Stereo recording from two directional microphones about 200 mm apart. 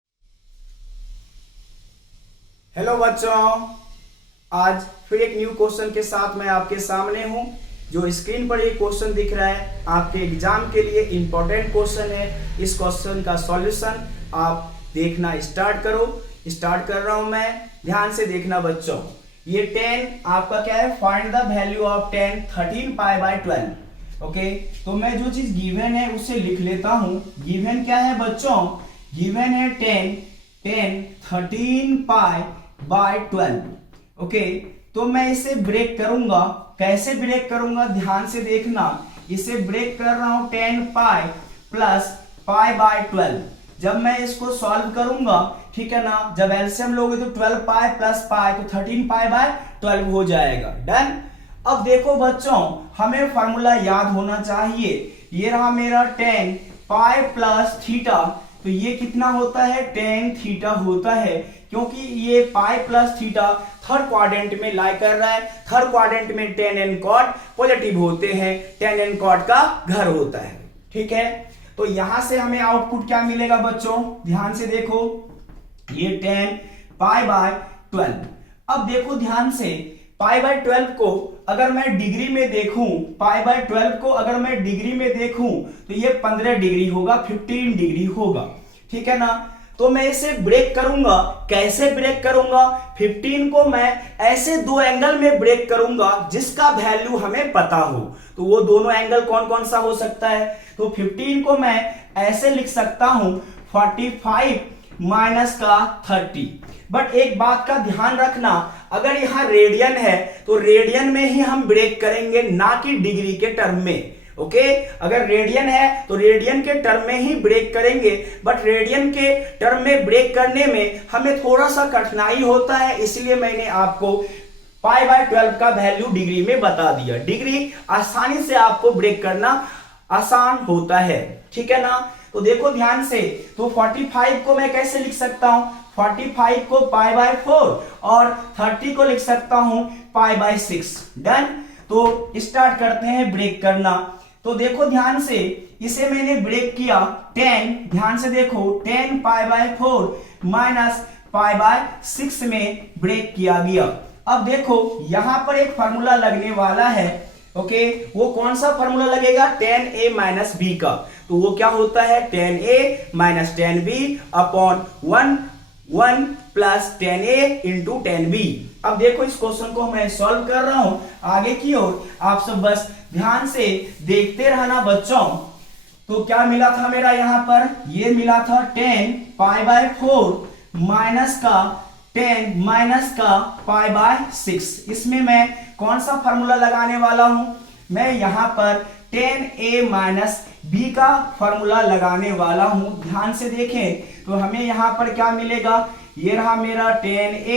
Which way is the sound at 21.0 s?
25° right (ahead or behind).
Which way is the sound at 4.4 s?
15° right (ahead or behind).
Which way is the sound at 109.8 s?
10° right (ahead or behind).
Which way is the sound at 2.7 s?
15° right (ahead or behind).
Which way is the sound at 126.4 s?
5° right (ahead or behind).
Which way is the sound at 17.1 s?
15° right (ahead or behind).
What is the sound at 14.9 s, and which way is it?
Speech, 15° right (ahead or behind).